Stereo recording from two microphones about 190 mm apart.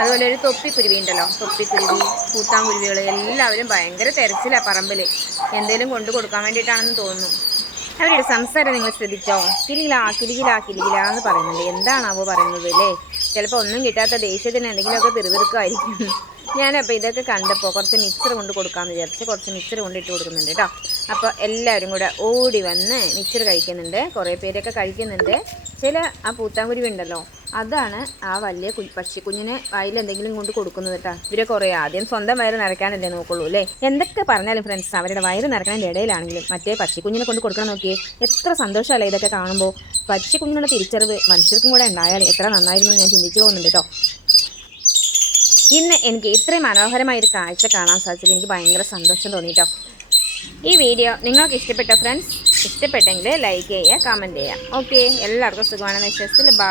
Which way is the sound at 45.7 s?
10° left (ahead or behind).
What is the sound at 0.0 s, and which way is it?
Speech, 10° left (ahead or behind).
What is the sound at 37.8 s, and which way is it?
Speech, 10° left (ahead or behind).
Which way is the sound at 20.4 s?
10° left (ahead or behind).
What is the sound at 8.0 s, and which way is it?
Speech, 10° left (ahead or behind).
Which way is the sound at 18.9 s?
10° left (ahead or behind).